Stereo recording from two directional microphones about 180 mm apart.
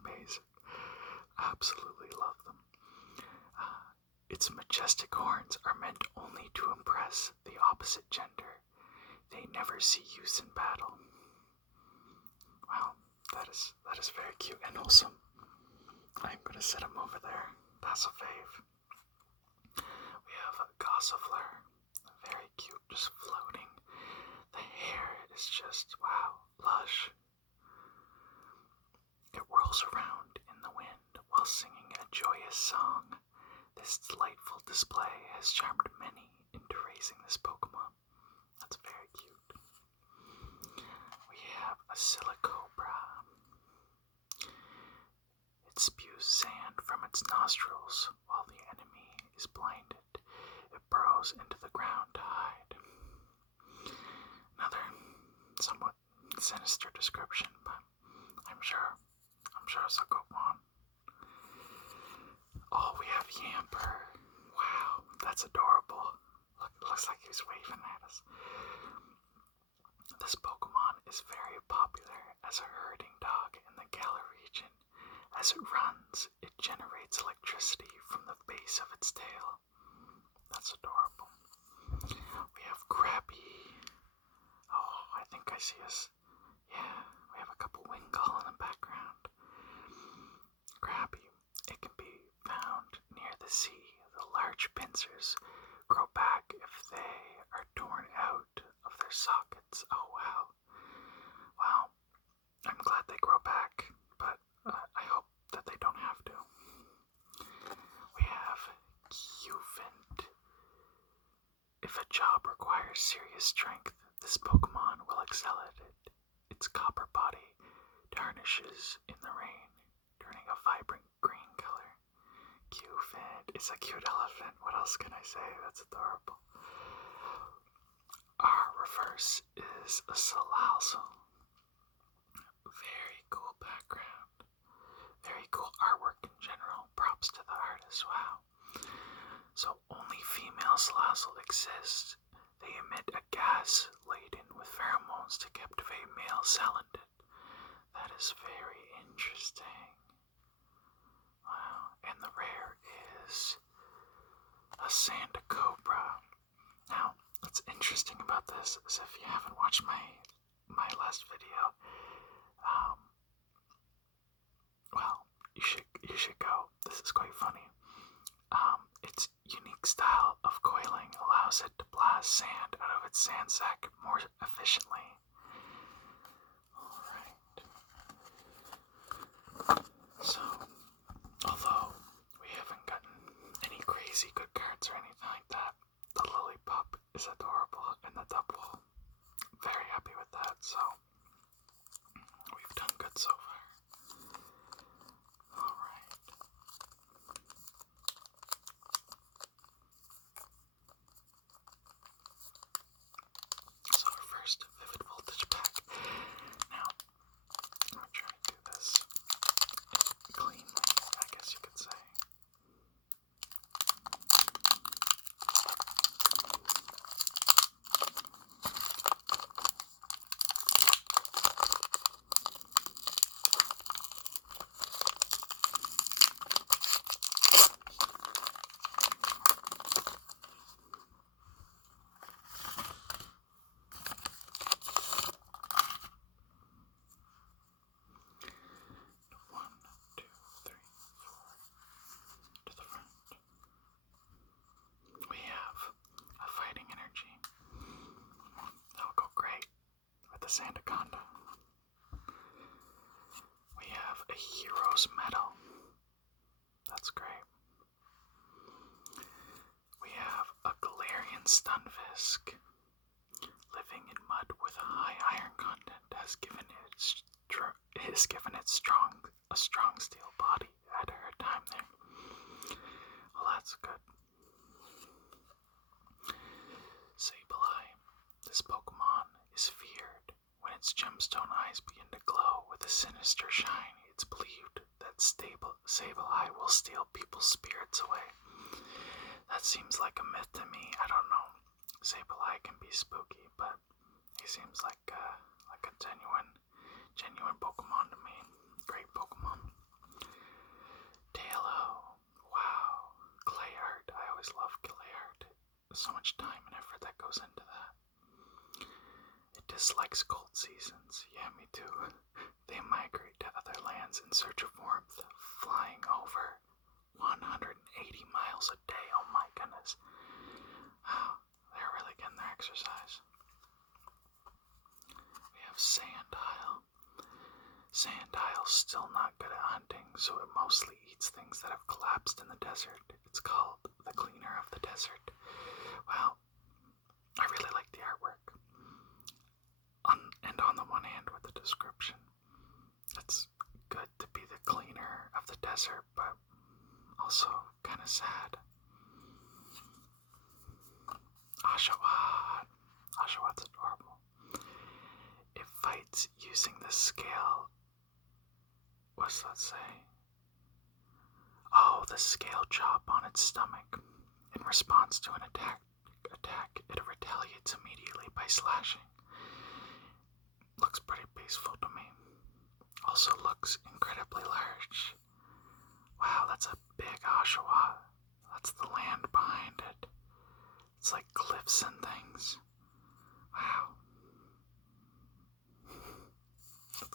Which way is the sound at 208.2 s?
25° right (ahead or behind).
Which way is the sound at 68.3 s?
45° right (ahead or behind).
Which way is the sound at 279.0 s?
45° right (ahead or behind).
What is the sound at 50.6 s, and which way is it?
Speech, 45° right (ahead or behind).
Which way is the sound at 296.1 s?
50° right (ahead or behind).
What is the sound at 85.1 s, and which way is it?
Speech, 40° right (ahead or behind).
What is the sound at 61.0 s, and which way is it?
Writing, 45° right (ahead or behind).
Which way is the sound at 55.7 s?
45° right (ahead or behind).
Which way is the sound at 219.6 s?
20° right (ahead or behind).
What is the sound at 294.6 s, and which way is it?
Speech, 50° right (ahead or behind).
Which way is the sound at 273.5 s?
50° right (ahead or behind).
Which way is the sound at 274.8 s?
30° right (ahead or behind).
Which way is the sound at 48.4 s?
45° right (ahead or behind).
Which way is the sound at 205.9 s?
45° right (ahead or behind).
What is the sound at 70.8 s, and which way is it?
Speech, 45° right (ahead or behind).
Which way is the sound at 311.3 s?
45° right (ahead or behind).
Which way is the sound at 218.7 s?
25° right (ahead or behind).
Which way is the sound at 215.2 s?
20° right (ahead or behind).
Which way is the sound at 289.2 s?
45° right (ahead or behind).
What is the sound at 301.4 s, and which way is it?
Whispering, 45° right (ahead or behind).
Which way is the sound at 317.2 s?
50° right (ahead or behind).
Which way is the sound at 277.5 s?
45° right (ahead or behind).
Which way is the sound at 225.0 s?
20° right (ahead or behind).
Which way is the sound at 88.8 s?
45° right (ahead or behind).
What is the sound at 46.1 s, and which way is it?
Speech, 50° right (ahead or behind).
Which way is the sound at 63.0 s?
50° right (ahead or behind).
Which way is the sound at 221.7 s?
25° right (ahead or behind).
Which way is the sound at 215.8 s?
25° right (ahead or behind).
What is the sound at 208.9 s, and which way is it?
Chewing, 25° right (ahead or behind).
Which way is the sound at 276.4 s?
45° right (ahead or behind).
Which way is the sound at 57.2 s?
45° right (ahead or behind).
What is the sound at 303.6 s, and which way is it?
Whispering, 45° right (ahead or behind).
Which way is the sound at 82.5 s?
45° right (ahead or behind).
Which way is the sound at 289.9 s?
50° right (ahead or behind).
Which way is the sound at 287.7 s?
50° right (ahead or behind).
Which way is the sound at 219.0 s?
25° right (ahead or behind).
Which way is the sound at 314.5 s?
50° right (ahead or behind).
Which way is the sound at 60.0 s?
50° right (ahead or behind).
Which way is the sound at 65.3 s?
45° right (ahead or behind).